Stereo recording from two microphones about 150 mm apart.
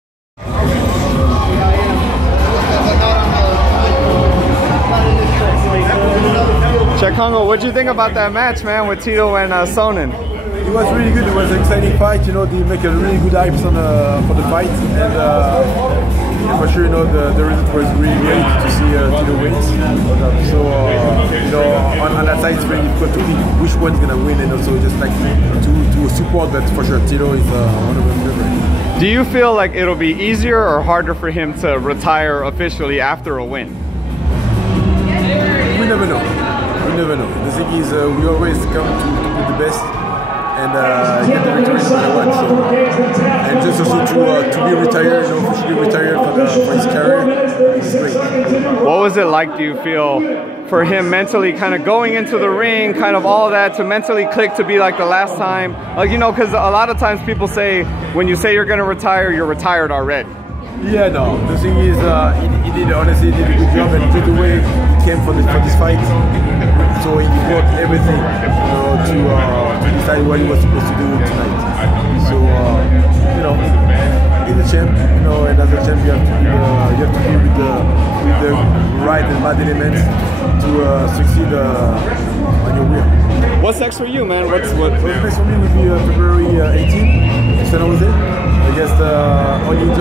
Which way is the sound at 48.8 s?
5° right (ahead or behind).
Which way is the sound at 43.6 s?
20° right (ahead or behind).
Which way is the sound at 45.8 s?
25° right (ahead or behind).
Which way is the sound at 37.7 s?
20° right (ahead or behind).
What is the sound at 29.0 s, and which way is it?
Speech, centre (ahead or behind).